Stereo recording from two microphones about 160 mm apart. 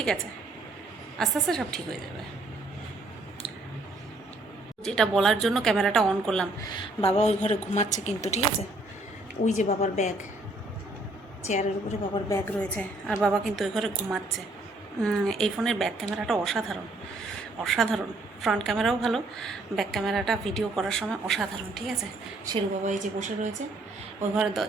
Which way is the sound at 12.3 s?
10° left (ahead or behind).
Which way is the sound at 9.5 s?
45° left (ahead or behind).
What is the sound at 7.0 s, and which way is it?
A woman's voice, 40° left (ahead or behind).